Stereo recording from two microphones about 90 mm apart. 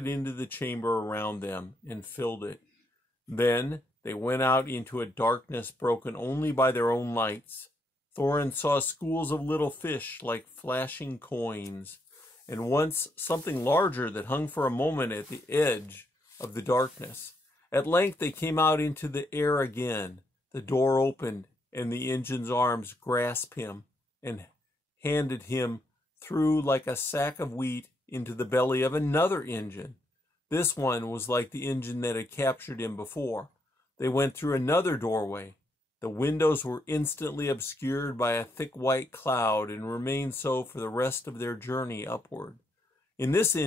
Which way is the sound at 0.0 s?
25° left (ahead or behind).